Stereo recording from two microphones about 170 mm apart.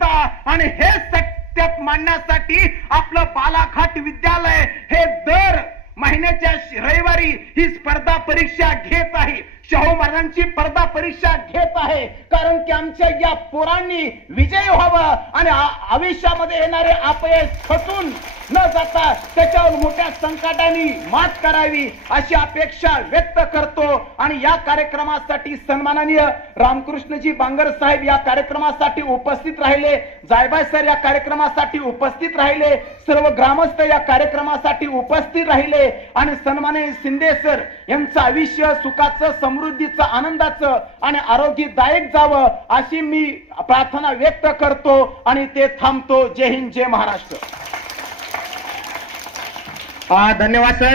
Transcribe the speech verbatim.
आणि हे सत्यात मांडण्यासाठी आपलं बालाघाट विद्यालय हे दर महिन्याच्या रविवारी ही स्पर्धा परीक्षा घेत आहे. शाहू महाराजांची स्पर्धा परीक्षा घेत आहे कारण की आमच्या या पोरांनी विजयी व्हावं आणि आयुष्यामध्ये येणारे अपयश खचून न जाता त्याच्यावर मोठ्या संकटाने मात करावी अशी अपेक्षा व्यक्त करतो. आणि या कार्यक्रमासाठी सन्माननीय रामकृष्णजी बांगर साहेब या कार्यक्रमासाठी उपस्थित राहिले, जायबाई सर या कार्यक्रमासाठी उपस्थित राहिले, सर्व ग्रामस्थ या कार्यक्रमासाठी उपस्थित राहिले आणि सन्माननीय शिंदे सर यांचं आयुष्य सुखाचं, समृद्धीचं, आनंदाचं आणि आरोग्यदायक जावं अशी मी प्रार्थना व्यक्त करतो आणि ते थांबतो. जय हिंद, जय महाराष्ट्र. धन्यवाद सर.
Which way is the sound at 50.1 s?
45° left (ahead or behind).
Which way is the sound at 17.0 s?
35° left (ahead or behind).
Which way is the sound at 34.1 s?
35° left (ahead or behind).